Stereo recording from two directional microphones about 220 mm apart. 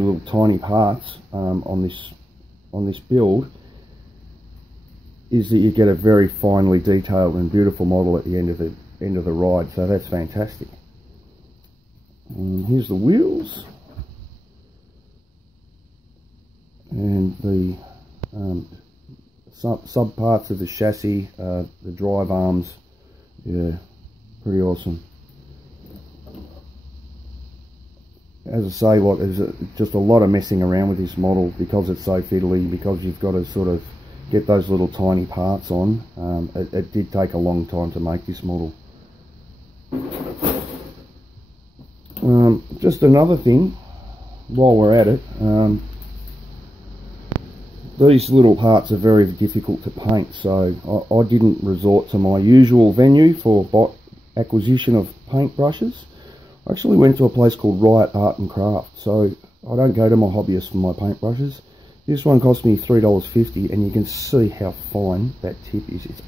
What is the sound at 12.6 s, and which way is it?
Speech, 20° right (ahead or behind).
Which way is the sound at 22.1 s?
10° right (ahead or behind).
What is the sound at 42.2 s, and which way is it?
Speech, 15° right (ahead or behind).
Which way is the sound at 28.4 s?
15° right (ahead or behind).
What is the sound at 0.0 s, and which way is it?
Speech, 20° right (ahead or behind).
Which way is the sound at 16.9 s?
15° right (ahead or behind).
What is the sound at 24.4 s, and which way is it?
Speech, 15° right (ahead or behind).